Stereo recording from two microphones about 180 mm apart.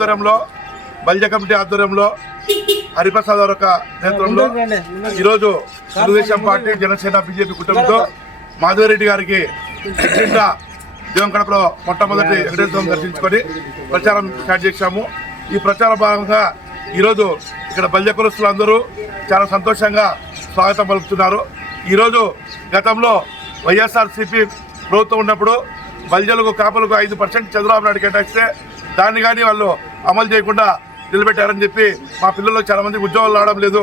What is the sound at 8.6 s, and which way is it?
A man's voice, 10° right (ahead or behind).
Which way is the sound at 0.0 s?
10° right (ahead or behind).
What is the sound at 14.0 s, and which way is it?
A man's voice, 5° right (ahead or behind).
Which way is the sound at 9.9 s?
70° right (ahead or behind).